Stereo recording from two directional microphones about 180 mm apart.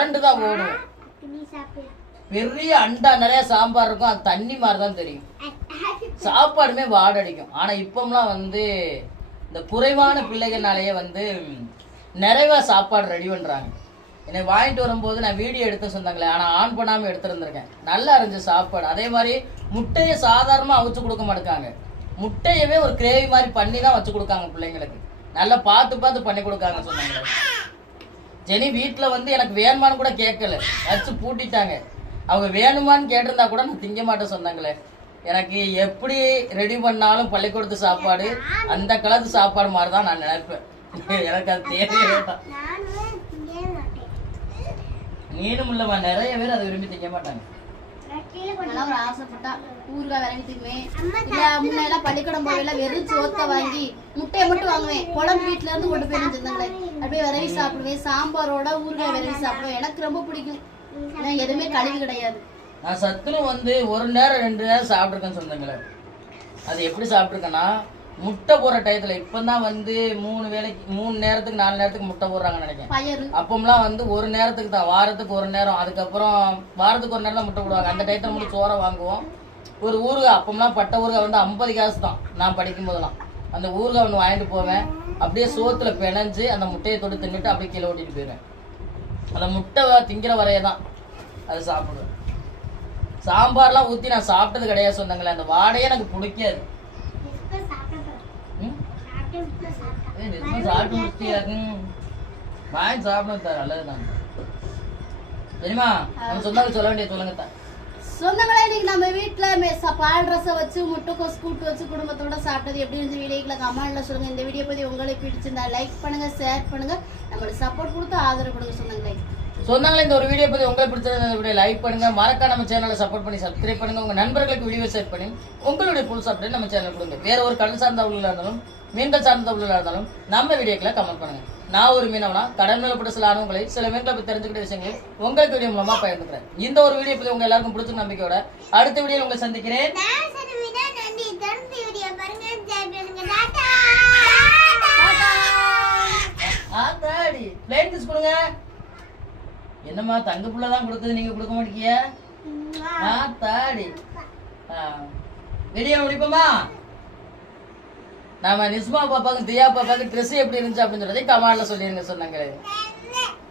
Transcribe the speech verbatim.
தான் ஓடும். பெரிய அண்டா நிறைய சாம்பார் இருக்கும், அது தண்ணி மாதிரிதான் தெரியும், சாப்பாடுமே வாடடிக்கும். ஆனா இப்பம்லாம் வந்து இந்த குறைவான பிள்ளைகள்னாலேயே வந்து நிறைவா சாப்பாடு ரெடி பண்றாங்க. என்னை வாங்கிட்டு வரும்போது நான் வீடியோ எடுத்து சொன்னாங்களே, ஆனா ஆன் பண்ணாம எடுத்துருந்துருக்கேன். நல்லா இருந்துச்சு சாப்பாடு. அதே மாதிரி முட்டையை சாதாரணமா அவிச்சு கொடுக்க மாட்டாங்க, முட்டையவே ஒரு கிரேவி மாதிரி பண்ணி தான் வச்சு கொடுக்காங்க பிள்ளைங்களுக்கு. நல்லா பார்த்து பார்த்து பண்ணி கொடுக்காங்க சொன்னாங்க. ஜெனி வீட்டுல வந்து எனக்கு வேணுமான்னு கூட கேட்கல, வச்சு பூட்டிட்டாங்க. அவங்க வேணுமான்னு கேட்டிருந்தா கூட நான் திங்க மாட்டேன் சொன்னாங்களே. எனக்கு எப்படி ரெடி பண்ணாலும் பள்ளிக்கூடத்து சாப்பாடு அந்த காலத்து சாப்பாடு மாதிரி தான் நான் நினைப்பேன். எனக்கு அது தேவையில்லை. நீனும் இல்லம்மா, நிறைய பேர் அதை விரும்பி திங்க மாட்டாங்க. ஒரு ஆசைப்பட்டா ஊறுகாய் விளங்கிட்டுக்குவேன். இல்ல முன்னெல்லாம் பள்ளிக்கூடம் போகல வெறும் சோத்தை வாங்கி முட்டையை மட்டும் வாங்குவேன். குழம்பு வீட்டுல இருந்து கொண்டு போய் இருந்தாங்களே, அப்படியே விரவி சாப்பிடுவேன். சாம்பாரோட ஊறுகாய் விரவி சாப்பிடுவேன். எனக்கு ரொம்ப பிடிக்கும். எதுவுமே கழிவு கிடையாது. நான் சத்துணவு வந்து ஒரு நேரம் ரெண்டு நேரம் சாப்பிட்ருக்கேன்னு சொன்னாங்களே. அது எப்படி சாப்பிட்ருக்கேன்னா, முட்டை போடுற டயத்துல இப்பதான் வந்து மூணு வேலைக்கு மூணு நேரத்துக்கு நாலு நேரத்துக்கு முட்டை போடுறாங்கன்னு நினைக்கிறேன். அப்பம்லாம் வந்து ஒரு நேரத்துக்கு தான், வாரத்துக்கு ஒரு நேரம், அதுக்கப்புறம் வாரத்துக்கு ஒரு நேரம் தான் முட்டை போடுவாங்க. அந்த டயத்துல மட்டும் சோறை வாங்குவோம். ஒரு ஊறுகாய், அப்பம்லாம் பட்டை ஊறுகாய் வந்து ஐம்பது காசு தான் நான் படிக்கும் போதெல்லாம். அந்த ஊறுகாய் ஒன்று வாங்கிட்டு போவேன், அப்படியே சோத்துல பிணைஞ்சு அந்த முட்டையை தொட்டு தின்னுட்டு அப்படியே கீழே ஓட்டிட்டு போயிடுவேன். அந்த முட்டை திங்கிற வரையதான் அது சாப்பிடுவேன். சாம்பார்லாம் ஊற்றி நான் சாப்பிட்டது கிடையாது சொன்னாங்களே. அந்த வாடையே எனக்கு பிடிக்காது. வாங்கி சாப்பிடணும் சார், நல்லது தான். சரிமா, நம்ம சொன்னாங்க சொல்ல வேண்டிய சொல்லுங்க தான். சொந்தங்களே, இன்னைக்கு நம்ம வீட்டுல பால் ரசம் வச்சு முட்டைக்கோஸ் கூட்டு வச்சு குடும்பத்தோட சாப்பிட்டது எப்படி இருந்து வீடியோக்குள்ள கமெண்ட்ல சொல்லுங்க. இந்த வீடியோ பத்தி உங்களுக்கு பிடிச்சிருந்தா லைக் பண்ணுங்க, ஷேர் பண்ணுங்க, நம்மளுக்கு சப்போர்ட் கொடுத்து ஆதரவு கொடுங்க. சொந்தங்களே சொந்தங்களே இந்த ஒரு வீடியோ பத்தி உங்களுக்கு பிடிச்சிருந்த வீடியோ லைக் பண்ணுங்க, மறக்காம நம்ம சேனலை சப்போர்ட் பண்ணி சப்ஸ்கிரைப் பண்ணுங்க. உங்க நண்பர்களுக்கு வீடியோ ஷேர் பண்ணி உங்களுடைய ஃபுல் சப்போர்ட் நம்ம சேனல் கொடுங்க. வேற ஒரு கடல் சார்ந்த உள்ளா இருந்தாலும் மீன்கள் சார்ந்த உள்ளா இருந்தாலும் நம்ம வீடியோக்களை கமெண்ட் பண்ணுங்க. நான் ஒரு மீனவனா கடல் மேல பட்ட சில அனுபவங்களை சில மீன்களை பத்தி தெரிஞ்சுக்கிட்ட விஷயங்களை உங்களுக்கு வீடியோ மூலமா பகிர்ந்துக்கிறேன். இந்த ஒரு வீடியோ பத்தி உங்க எல்லாருக்கும் பிடிச்ச நம்பிக்கையோட அடுத்த வீடியோ உங்களை சந்திக்கிறேன். என்னம்மா தங்க புள்ளதான் கொடுத்தது, நீங்க கொடுக்க மாட்டீங்க. வீடியோ முடிப்போமா? நாம நிஸ்மா பாப்பாக்கு தியா பாப்பாக்கு ட்ரெஸ் எப்படி இருந்துச்சு அப்படின்னு சொல்லி கமெண்ட்ல சொல்லிருங்க சொன்னாங்களே.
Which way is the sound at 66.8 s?
20° right (ahead or behind).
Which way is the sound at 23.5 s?
20° right (ahead or behind).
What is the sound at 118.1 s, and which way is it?
A woman's voice, 15° left (ahead or behind).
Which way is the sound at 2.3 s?
20° right (ahead or behind).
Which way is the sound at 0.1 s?
20° right (ahead or behind).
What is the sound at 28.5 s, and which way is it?
Speech, 20° right (ahead or behind).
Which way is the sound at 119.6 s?
20° right (ahead or behind).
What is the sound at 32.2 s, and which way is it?
Speech, 20° right (ahead or behind).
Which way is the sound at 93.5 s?
20° right (ahead or behind).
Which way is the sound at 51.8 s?
15° left (ahead or behind).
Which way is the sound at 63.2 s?
20° right (ahead or behind).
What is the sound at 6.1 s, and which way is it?
Speech, 20° right (ahead or behind).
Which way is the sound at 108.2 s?
15° left (ahead or behind).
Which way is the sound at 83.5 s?
20° right (ahead or behind).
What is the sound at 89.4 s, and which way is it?
Speech, 20° right (ahead or behind).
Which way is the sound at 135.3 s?
20° right (ahead or behind).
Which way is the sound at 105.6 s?
20° right (ahead or behind).